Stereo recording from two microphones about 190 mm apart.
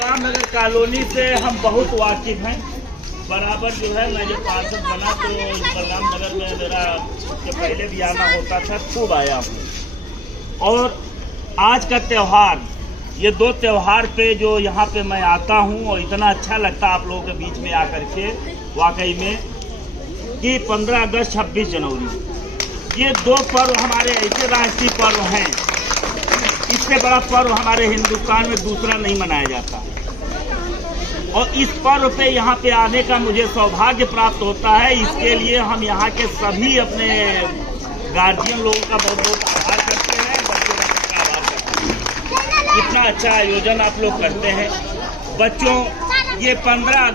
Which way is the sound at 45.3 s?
60° right (ahead or behind).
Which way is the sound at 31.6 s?
10° right (ahead or behind).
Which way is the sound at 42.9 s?
55° right (ahead or behind).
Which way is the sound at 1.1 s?
10° right (ahead or behind).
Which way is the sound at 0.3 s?
15° right (ahead or behind).